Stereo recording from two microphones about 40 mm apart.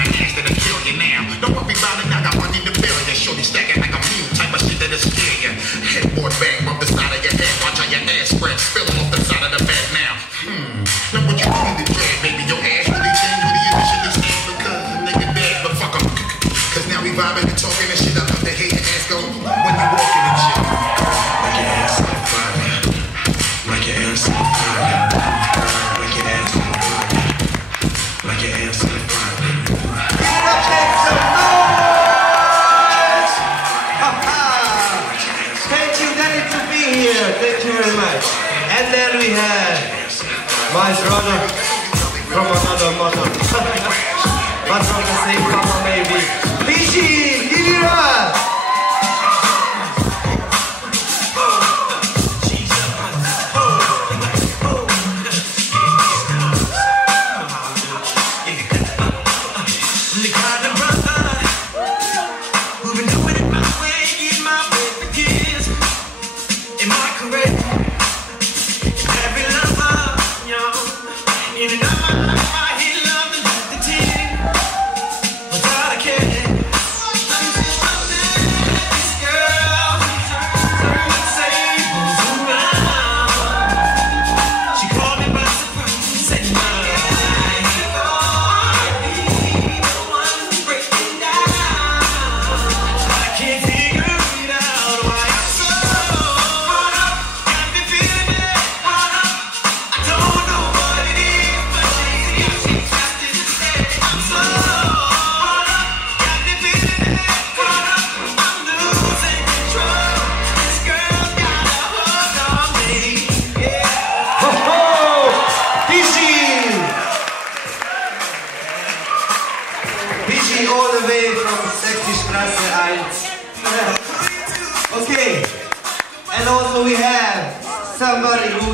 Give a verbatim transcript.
Next to the billion now. Don't worry about it, I got money to bill ya. Shorty stacking like a mule type of shit that'll scare ya. Headboard bang from the side of your head. Watch how your ass spread, spilling off the side of the bed now. Hmm. Now what you need to dread, baby? Your ass really changed with the initially stand because the nigga dead, but fuck em. Cause now we vibing and talking and shit. I love to hear your ass go when you walking and shit. Like your ass on fire. Like your ass on fire. Like your ass on fire. Like your ass on fire. Make some noise! Thank you, Danny, to be here. Thank you very much. And then we have my brother from another mother. But from the same mama, maybe. Pichi, give it up! All the way from Sexy Straße one. Okay, and also we have somebody who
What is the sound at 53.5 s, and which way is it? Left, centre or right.
Music, left.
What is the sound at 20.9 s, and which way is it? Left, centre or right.
Music, centre.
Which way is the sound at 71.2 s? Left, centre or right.
Left.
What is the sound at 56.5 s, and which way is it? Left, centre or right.
Music, left.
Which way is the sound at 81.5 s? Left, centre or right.
Left.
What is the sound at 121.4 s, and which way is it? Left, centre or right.
Music, centre.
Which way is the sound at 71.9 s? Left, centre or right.
Centre.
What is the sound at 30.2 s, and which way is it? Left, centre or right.
Basketball bounce, centre.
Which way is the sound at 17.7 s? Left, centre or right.
Centre.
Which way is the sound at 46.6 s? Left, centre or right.
Left.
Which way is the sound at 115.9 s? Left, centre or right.
Centre.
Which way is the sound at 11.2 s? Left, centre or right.
Left.